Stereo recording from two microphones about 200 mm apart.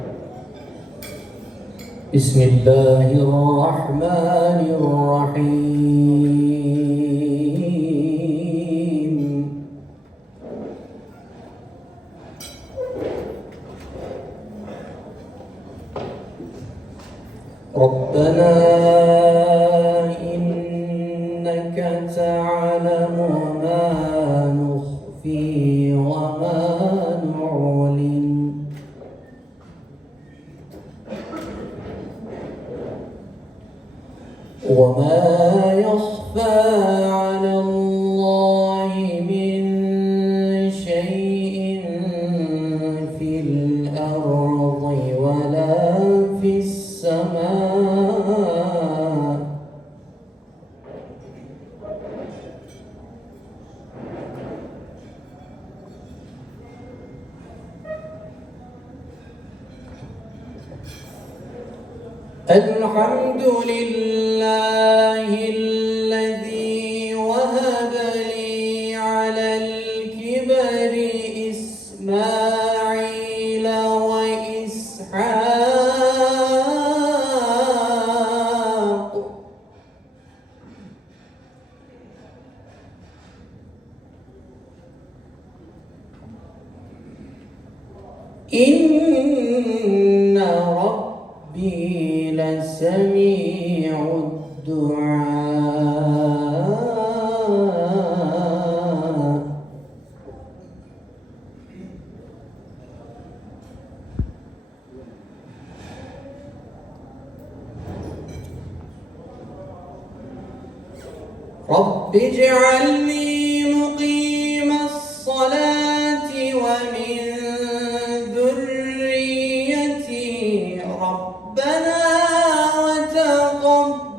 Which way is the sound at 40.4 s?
Centre (ahead or behind).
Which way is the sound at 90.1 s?
Centre (ahead or behind).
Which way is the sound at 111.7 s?
Centre (ahead or behind).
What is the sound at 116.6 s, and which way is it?
Chant, centre (ahead or behind).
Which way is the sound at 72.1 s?
Centre (ahead or behind).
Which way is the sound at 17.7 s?
Centre (ahead or behind).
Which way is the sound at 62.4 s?
Centre (ahead or behind).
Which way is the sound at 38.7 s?
Centre (ahead or behind).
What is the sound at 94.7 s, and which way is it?
Mantra, 5° right (ahead or behind).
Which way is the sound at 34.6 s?
Centre (ahead or behind).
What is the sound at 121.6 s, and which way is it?
Singing, centre (ahead or behind).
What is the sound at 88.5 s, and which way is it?
Music, centre (ahead or behind).